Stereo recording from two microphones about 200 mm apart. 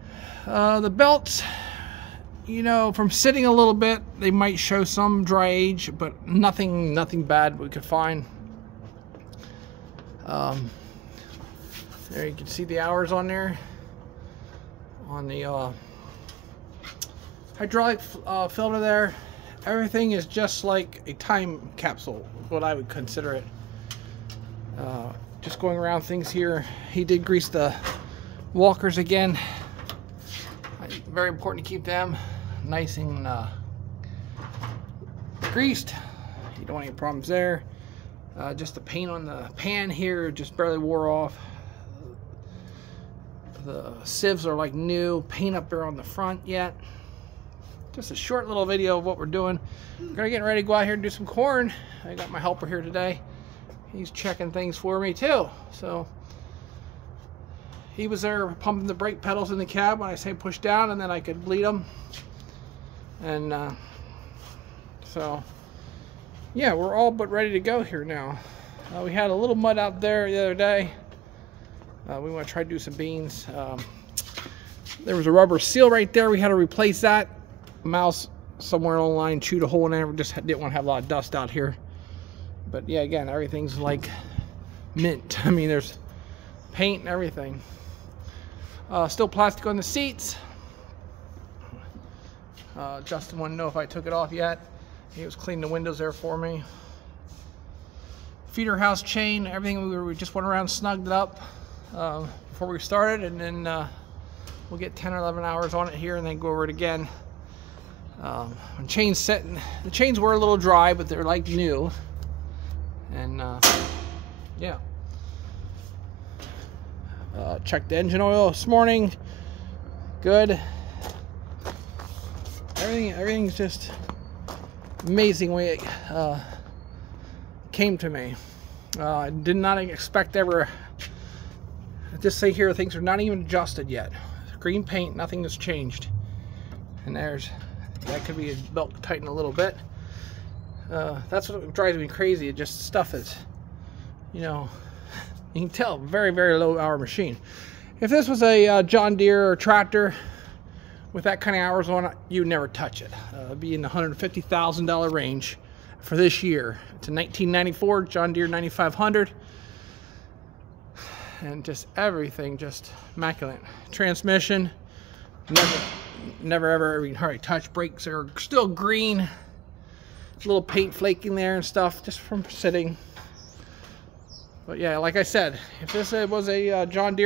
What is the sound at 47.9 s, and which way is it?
Speech, 5° right (ahead or behind).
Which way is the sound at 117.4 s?
20° right (ahead or behind).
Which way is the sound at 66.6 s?
20° right (ahead or behind).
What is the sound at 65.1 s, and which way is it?
Speech, 15° right (ahead or behind).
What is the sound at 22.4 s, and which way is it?
Speech, 30° right (ahead or behind).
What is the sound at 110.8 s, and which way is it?
Speech, 20° right (ahead or behind).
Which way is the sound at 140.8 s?
10° right (ahead or behind).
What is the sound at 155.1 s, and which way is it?
Speech, 25° right (ahead or behind).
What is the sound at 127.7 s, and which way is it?
Speech, 15° right (ahead or behind).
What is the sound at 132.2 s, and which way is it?
Speech, 15° right (ahead or behind).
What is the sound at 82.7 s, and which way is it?
Speech, centre (ahead or behind).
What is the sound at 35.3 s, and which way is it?
Speech, 20° right (ahead or behind).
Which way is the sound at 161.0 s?
10° right (ahead or behind).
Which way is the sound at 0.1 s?
40° right (ahead or behind).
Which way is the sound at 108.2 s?
20° right (ahead or behind).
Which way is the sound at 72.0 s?
Centre (ahead or behind).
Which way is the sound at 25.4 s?
10° right (ahead or behind).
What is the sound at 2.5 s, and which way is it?
A man's voice, 40° right (ahead or behind).